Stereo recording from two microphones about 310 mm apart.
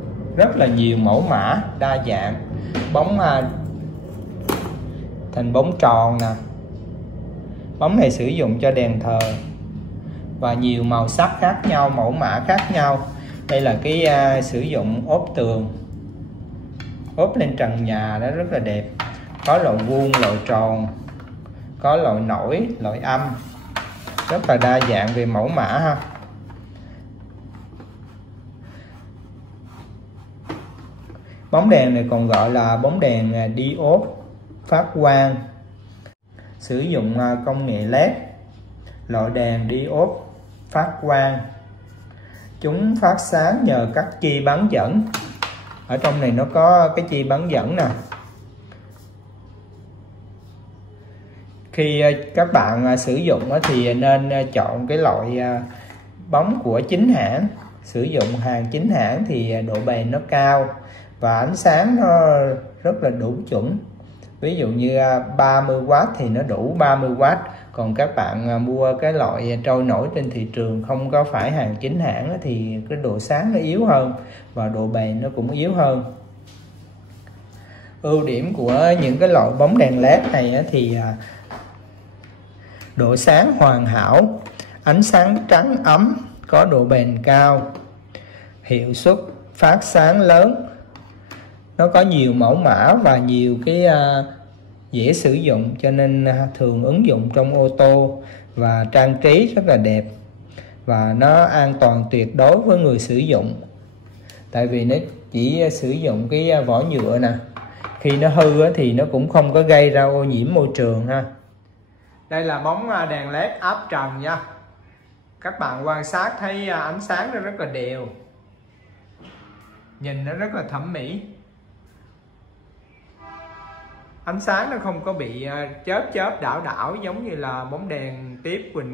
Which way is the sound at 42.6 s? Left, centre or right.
Centre.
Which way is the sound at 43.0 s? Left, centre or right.
Centre.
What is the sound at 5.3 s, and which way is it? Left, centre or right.
Speech, centre.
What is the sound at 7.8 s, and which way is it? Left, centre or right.
Speech, centre.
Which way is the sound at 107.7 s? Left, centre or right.
Centre.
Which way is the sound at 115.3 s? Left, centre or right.
Centre.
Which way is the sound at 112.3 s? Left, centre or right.
Centre.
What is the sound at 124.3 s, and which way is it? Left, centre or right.
Speech, centre.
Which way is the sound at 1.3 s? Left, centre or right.
Centre.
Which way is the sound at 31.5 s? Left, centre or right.
Centre.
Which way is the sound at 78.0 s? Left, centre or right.
Centre.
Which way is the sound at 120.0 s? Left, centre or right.
Centre.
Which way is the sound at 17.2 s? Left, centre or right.
Centre.